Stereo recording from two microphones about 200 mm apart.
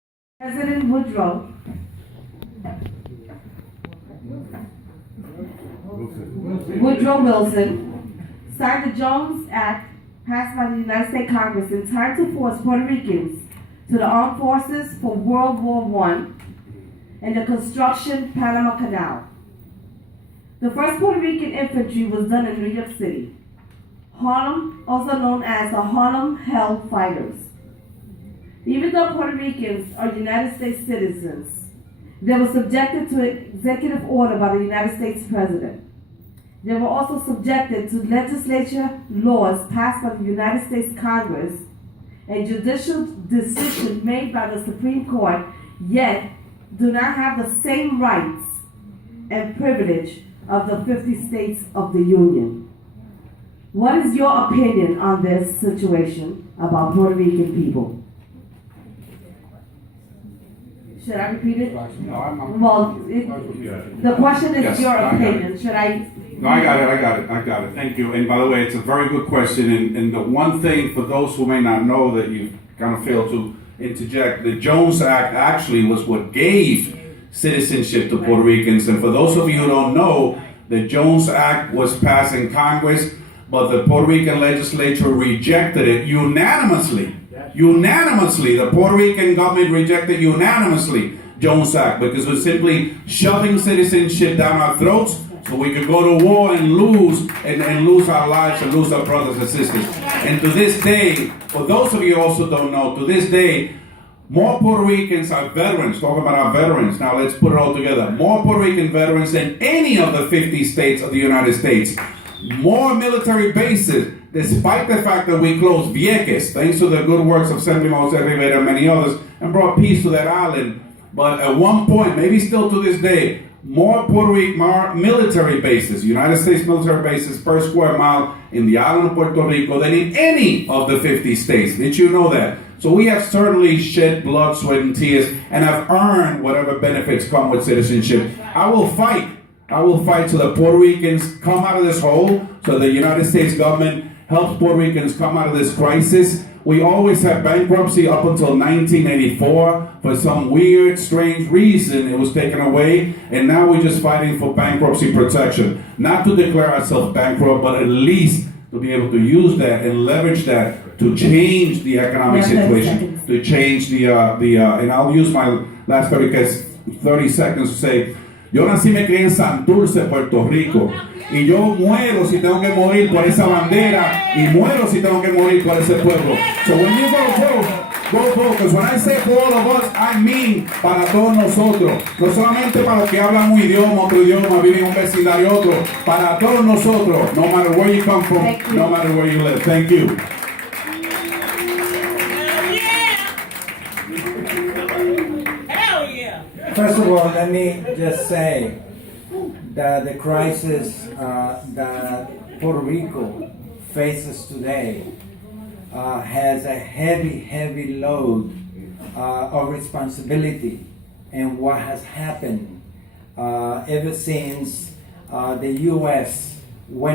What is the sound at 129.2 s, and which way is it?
Speech, 45° left (ahead or behind).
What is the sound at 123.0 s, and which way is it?
Speech, 45° left (ahead or behind).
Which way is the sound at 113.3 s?
45° left (ahead or behind).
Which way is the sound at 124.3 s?
45° left (ahead or behind).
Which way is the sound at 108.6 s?
45° left (ahead or behind).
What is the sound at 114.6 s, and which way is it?
Speech, 45° left (ahead or behind).